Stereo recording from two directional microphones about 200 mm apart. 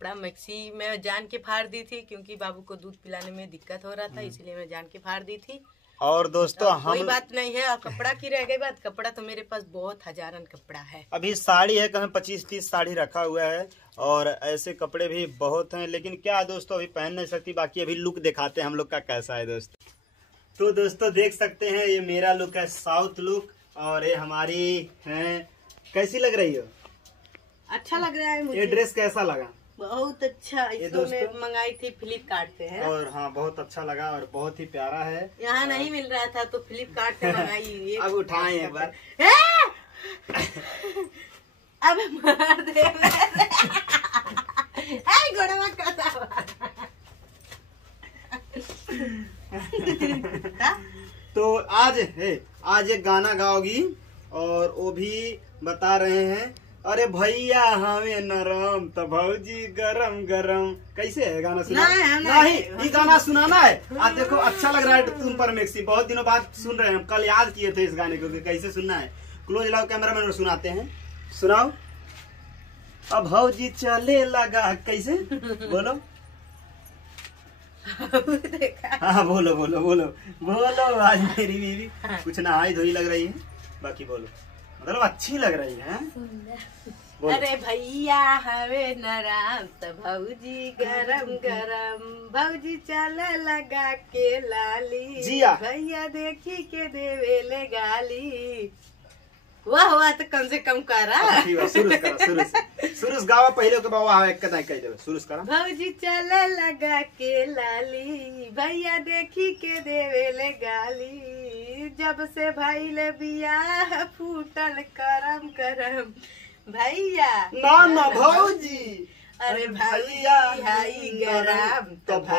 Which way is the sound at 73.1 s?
25° right (ahead or behind).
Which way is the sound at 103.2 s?
30° right (ahead or behind).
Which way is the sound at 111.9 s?
20° right (ahead or behind).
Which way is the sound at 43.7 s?
10° right (ahead or behind).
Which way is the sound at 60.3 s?
20° right (ahead or behind).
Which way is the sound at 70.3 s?
25° right (ahead or behind).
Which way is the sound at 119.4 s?
15° right (ahead or behind).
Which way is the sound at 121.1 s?
20° right (ahead or behind).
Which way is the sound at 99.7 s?
20° right (ahead or behind).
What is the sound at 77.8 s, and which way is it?
Speech, 20° right (ahead or behind).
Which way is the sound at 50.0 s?
15° right (ahead or behind).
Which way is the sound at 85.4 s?
20° right (ahead or behind).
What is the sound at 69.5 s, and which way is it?
A man's voice, 10° right (ahead or behind).